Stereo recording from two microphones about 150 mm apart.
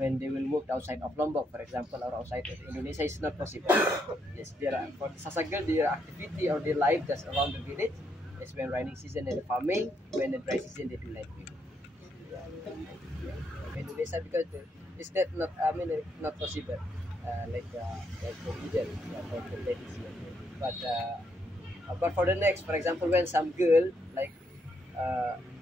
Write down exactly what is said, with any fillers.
when they will move outside of Lombok, for example, or outside of Indonesia, is not possible. Yes, there are, for the Sasageul, their activity or their life just around the village. It's when rainy season and the farming, when the dry season they do light weaving. Yeah. Indonesia, because the, is that not, I mean, not possible, uh, like uh, like the region, yeah, like the ladies here. But uh, but for the next, for example, when some girl like uh,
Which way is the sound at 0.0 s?
15° right (ahead or behind).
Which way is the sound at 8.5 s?
15° right (ahead or behind).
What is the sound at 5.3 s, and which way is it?
Speech, 15° right (ahead or behind).